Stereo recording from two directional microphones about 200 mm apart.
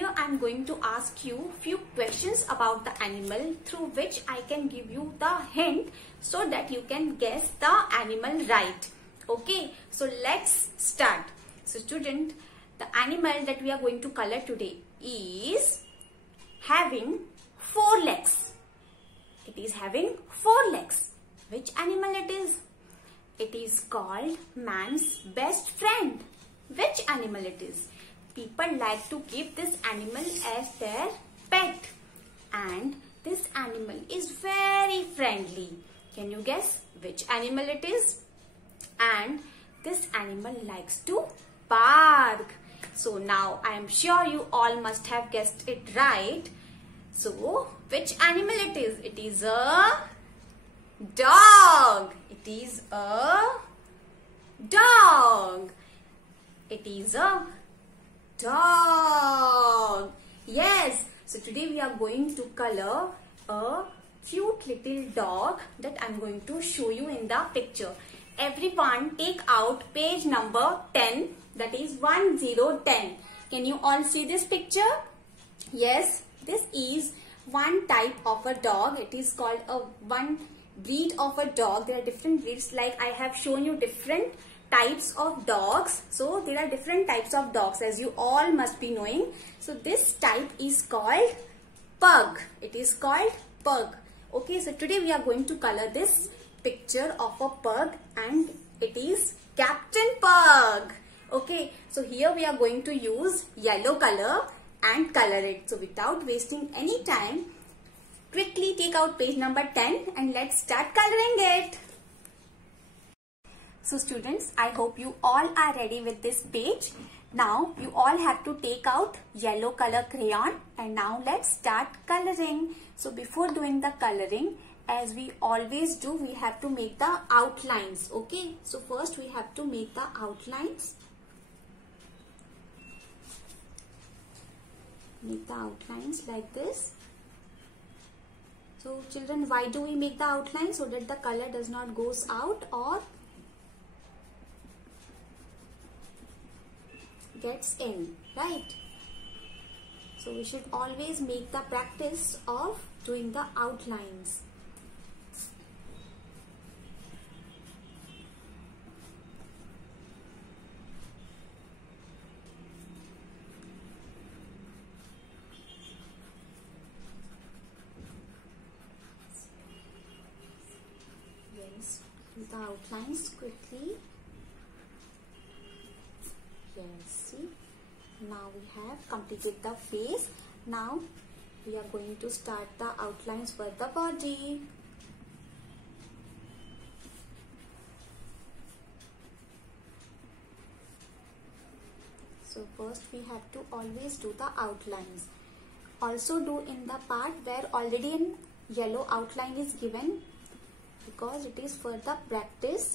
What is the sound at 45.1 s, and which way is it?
A woman's voice, 5° left (ahead or behind).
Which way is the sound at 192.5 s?
20° left (ahead or behind).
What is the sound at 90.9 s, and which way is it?
A woman's voice, 15° left (ahead or behind).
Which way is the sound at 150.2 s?
20° left (ahead or behind).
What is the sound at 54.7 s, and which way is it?
A woman's voice, 10° left (ahead or behind).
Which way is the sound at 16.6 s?
5° left (ahead or behind).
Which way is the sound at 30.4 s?
5° left (ahead or behind).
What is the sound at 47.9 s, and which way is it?
A woman's voice, centre (ahead or behind).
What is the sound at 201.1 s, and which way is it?
A woman's voice, 20° left (ahead or behind).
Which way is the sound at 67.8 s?
5° left (ahead or behind).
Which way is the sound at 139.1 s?
20° left (ahead or behind).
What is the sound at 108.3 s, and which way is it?
A woman's voice, 10° left (ahead or behind).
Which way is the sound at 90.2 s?
15° left (ahead or behind).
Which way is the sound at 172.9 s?
20° left (ahead or behind).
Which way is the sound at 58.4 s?
15° left (ahead or behind).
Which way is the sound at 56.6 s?
5° left (ahead or behind).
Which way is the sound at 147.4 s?
20° left (ahead or behind).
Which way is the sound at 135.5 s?
20° left (ahead or behind).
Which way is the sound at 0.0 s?
10° left (ahead or behind).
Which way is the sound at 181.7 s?
20° left (ahead or behind).